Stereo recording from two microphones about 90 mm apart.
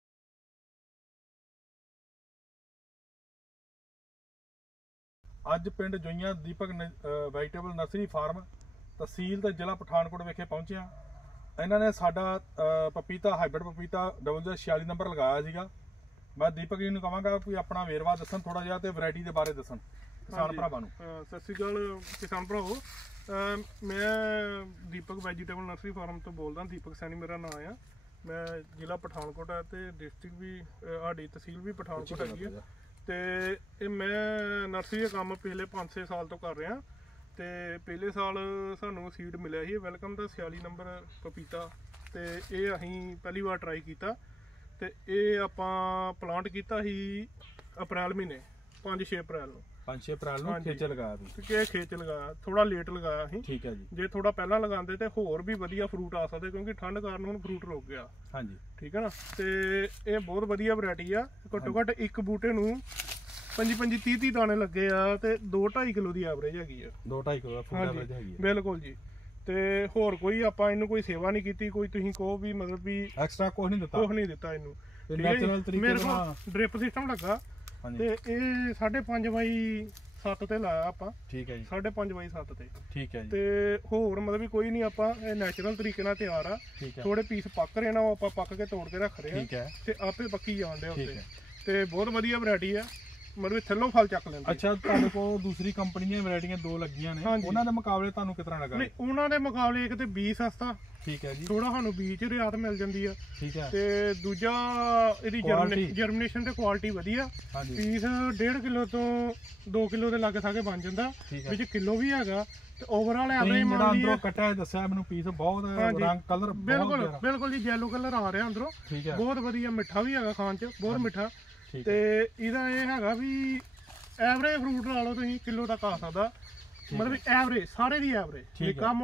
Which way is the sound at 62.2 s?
5° right (ahead or behind).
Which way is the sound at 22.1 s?
Centre (ahead or behind).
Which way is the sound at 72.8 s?
40° left (ahead or behind).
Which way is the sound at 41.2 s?
Centre (ahead or behind).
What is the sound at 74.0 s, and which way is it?
Speech, 5° left (ahead or behind).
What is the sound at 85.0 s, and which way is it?
Speech, 10° left (ahead or behind).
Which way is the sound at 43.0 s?
10° left (ahead or behind).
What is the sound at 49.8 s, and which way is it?
Speech, 45° left (ahead or behind).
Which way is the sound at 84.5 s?
Centre (ahead or behind).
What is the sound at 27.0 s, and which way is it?
Speech, 5° left (ahead or behind).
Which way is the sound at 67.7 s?
25° left (ahead or behind).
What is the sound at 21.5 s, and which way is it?
Speech, 15° left (ahead or behind).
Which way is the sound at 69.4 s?
15° left (ahead or behind).